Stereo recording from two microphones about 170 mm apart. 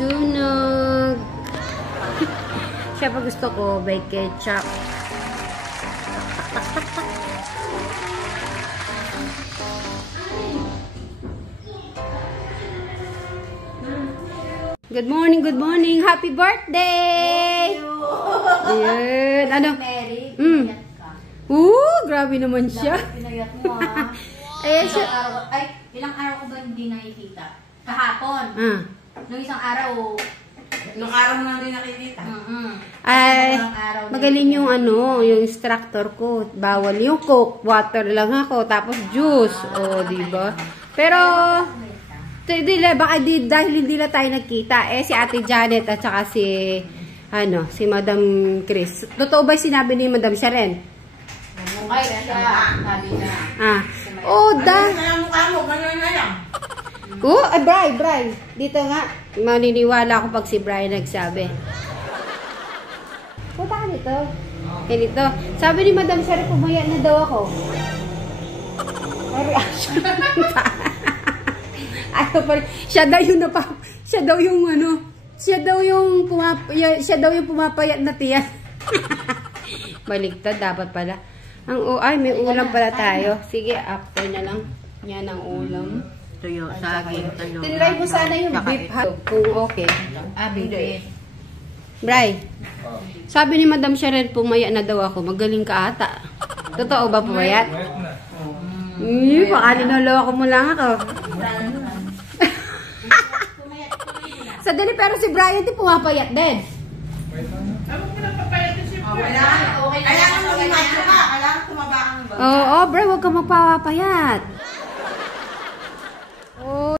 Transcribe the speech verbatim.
Tunog. Siya pa gusto ko by ketchup. Good morning, good morning. Happy birthday! Ayan. Ano? Mary, mm. ka. Uh, grabe naman siya. Pinayat mo ah. Ayan siya. Araw, ay, ilang araw ko ba hindi nakikita? Kahapon. Ah. Nung isang araw, nung araw mo lang din nakikita. Mm-hmm. Ay, magaling yung ano, yung instructor ko. Bawal yung coke, water lang ako, tapos juice. Ah, o, oh, diba? Pero, Hindi, baka di, dahil hindi na tayo nagkita. Eh, si Ate Janet at saka si, ano, si Madam Chris. Totoo ba sinabi ni Madam Sharon? Ay, siya. Ah. Oh, dahil. Oh, ay, Bri, Bri. Dito nga. Maniniwala ako pag si Bri nagsabi. Punta ka dito. Ganito. Sabi ni Madam Sharon, pumaya na daw ako. May reaction. Ayaw pa rin. Siya daw yung napa, siya daw yung ano, siya daw yung pumapayat, siya daw yung pumapayat na tiyan. Baligtad dapat pala. Ang oh, ay may ulam pala tayo. Sige, after na lang. Yan ang ulam. Tuyo, saging, tuyo. Tinry mo sana yung beef ha. Kung okay. Ah, beef. Bray. Sabi ni Madam Sharon, pumaya na daw ako. Magaling ka ata. Totoo ba pumayat? Hmm, baka ninuloko mo lang ako. Sa dali, pero si Brian di pumapayat din. Ano mo nagpapayat din si Brian? Kaya nga mag-imagine ka. Kaya nga tumaba ka. Oo, bro, huwag ka magpapayat.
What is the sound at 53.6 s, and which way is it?
A woman's voice, 10° left (ahead or behind).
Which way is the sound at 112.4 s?
5° left (ahead or behind).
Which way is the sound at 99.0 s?
10° left (ahead or behind).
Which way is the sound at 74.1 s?
15° left (ahead or behind).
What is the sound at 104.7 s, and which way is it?
A woman's voice, 20° left (ahead or behind).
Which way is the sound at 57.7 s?
20° right (ahead or behind).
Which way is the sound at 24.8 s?
Centre (ahead or behind).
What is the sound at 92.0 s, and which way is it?
Speech, 5° left (ahead or behind).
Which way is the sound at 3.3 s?
15° left (ahead or behind).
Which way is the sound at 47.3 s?
10° left (ahead or behind).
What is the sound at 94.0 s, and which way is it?
A woman's voice, 5° left (ahead or behind).